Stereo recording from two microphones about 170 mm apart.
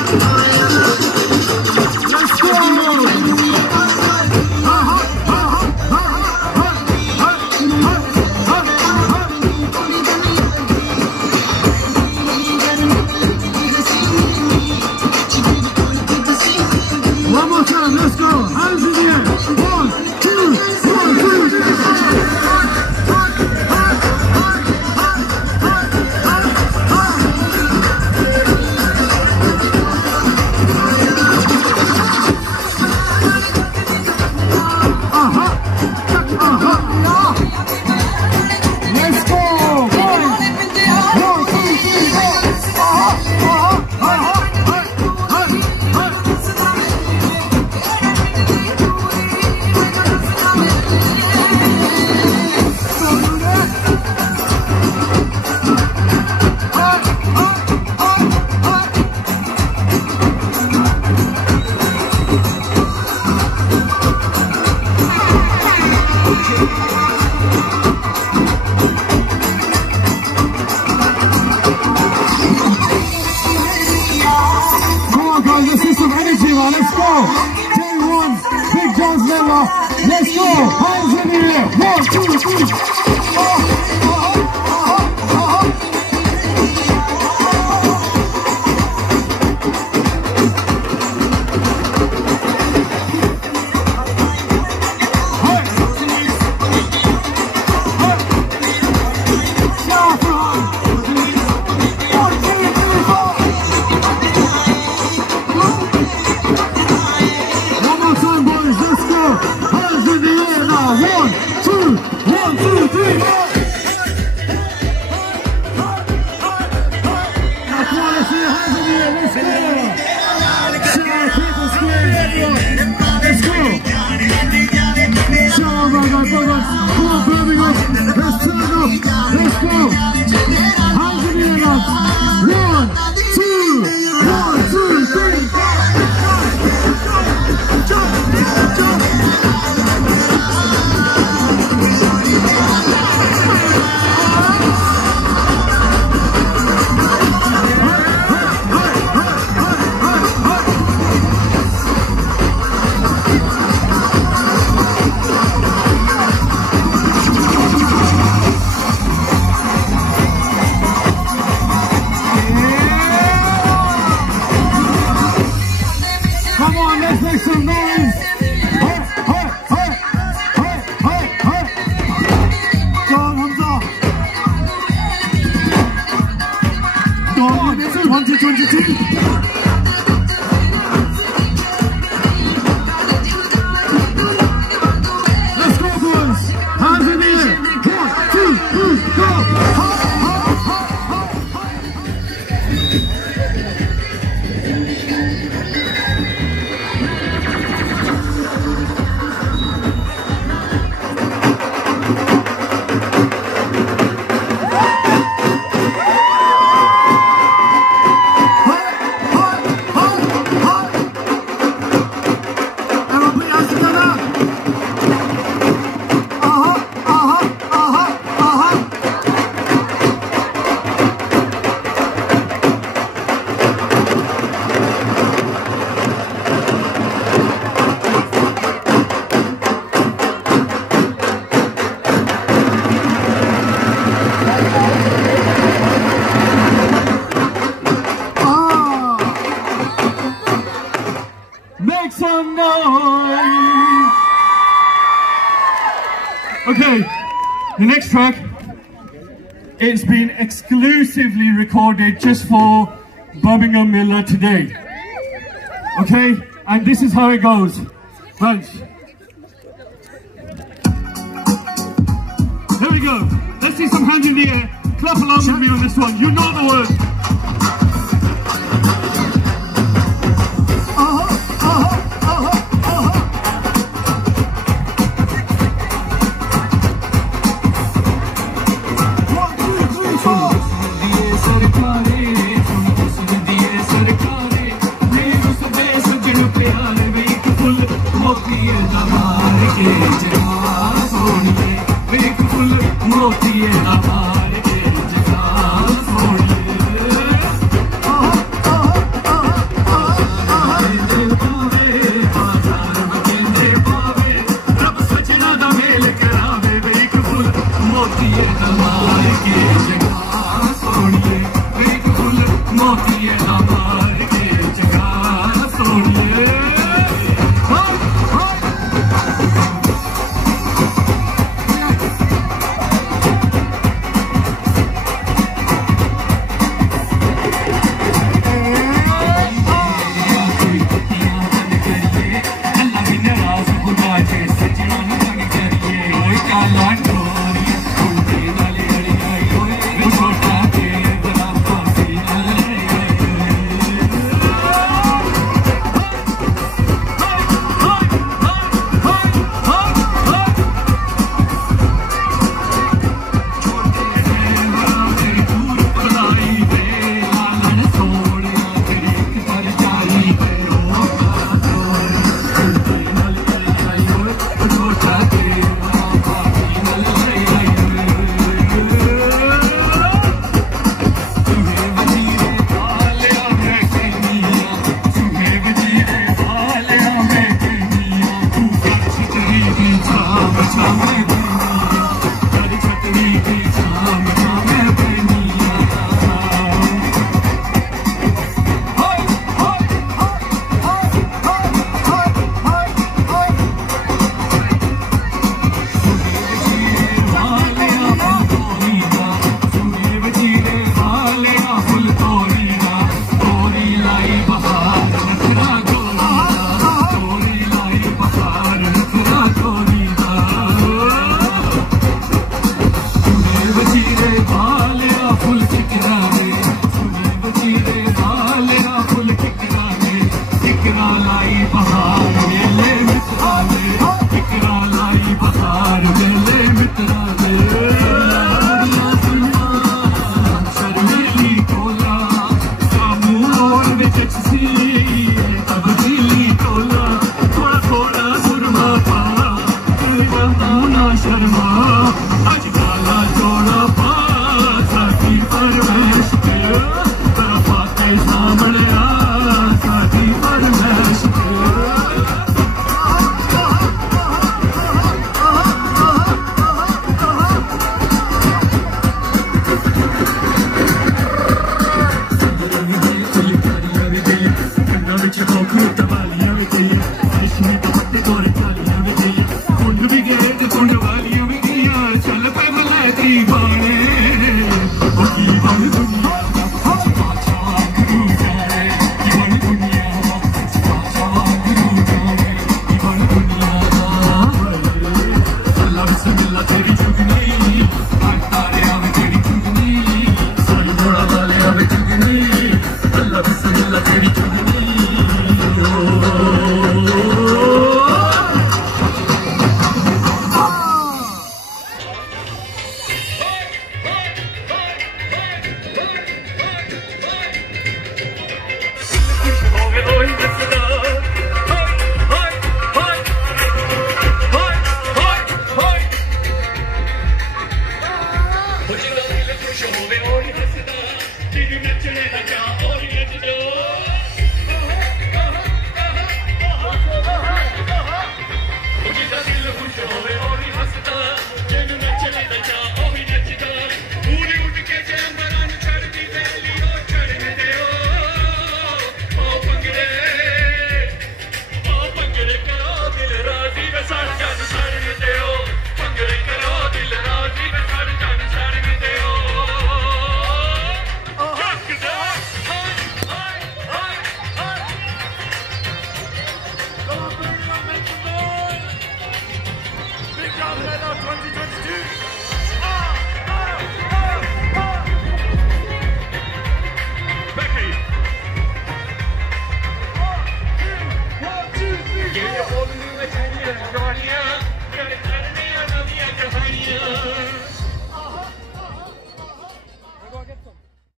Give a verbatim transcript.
Let's go. Day one, Big John's Miller. Let's go. Hands in the air. One, two, three. Oh, oh, oh, oh, 자, 감사. 자, 이천이십이 Let's go, boys. Hands in the air. One, two, three, go. Ha, ha, ha, ha, ha. Make some noise! Okay, the next track, it's been exclusively recorded just for Birmingham Miller today. Okay, and this is how it goes. Right. There we go. Let's see some hands in the air. Clap along with me on this one. You know the words.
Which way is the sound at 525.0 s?
75° left (ahead or behind).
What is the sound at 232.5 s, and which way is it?
Sewing machine, centre (ahead or behind).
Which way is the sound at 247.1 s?
5° right (ahead or behind).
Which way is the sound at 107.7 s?
25° right (ahead or behind).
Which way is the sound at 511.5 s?
10° left (ahead or behind).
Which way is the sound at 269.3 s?
20° right (ahead or behind).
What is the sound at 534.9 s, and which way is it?
Music, 75° right (ahead or behind).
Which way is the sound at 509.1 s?
Centre (ahead or behind).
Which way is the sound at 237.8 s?
Centre (ahead or behind).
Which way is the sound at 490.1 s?
25° right (ahead or behind).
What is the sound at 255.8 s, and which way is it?
Speech, 20° right (ahead or behind).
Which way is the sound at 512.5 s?
10° left (ahead or behind).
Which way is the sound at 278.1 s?
Centre (ahead or behind).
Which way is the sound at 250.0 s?
20° right (ahead or behind).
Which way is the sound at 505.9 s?
70° right (ahead or behind).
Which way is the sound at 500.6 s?
Centre (ahead or behind).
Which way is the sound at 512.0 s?
10° right (ahead or behind).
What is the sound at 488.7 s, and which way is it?
Music, 20° left (ahead or behind).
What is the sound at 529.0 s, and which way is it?
Music, 15° right (ahead or behind).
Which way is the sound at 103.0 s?
25° right (ahead or behind).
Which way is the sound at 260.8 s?
20° right (ahead or behind).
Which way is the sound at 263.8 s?
20° right (ahead or behind).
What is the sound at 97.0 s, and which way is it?
Music, 25° right (ahead or behind).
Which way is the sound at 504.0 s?
50° right (ahead or behind).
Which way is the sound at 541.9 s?
45° right (ahead or behind).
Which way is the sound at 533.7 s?
60° right (ahead or behind).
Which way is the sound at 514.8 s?
Centre (ahead or behind).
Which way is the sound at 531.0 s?
15° right (ahead or behind).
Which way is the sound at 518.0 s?
85° left.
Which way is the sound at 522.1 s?
50° left (ahead or behind).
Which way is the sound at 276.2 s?
20° right (ahead or behind).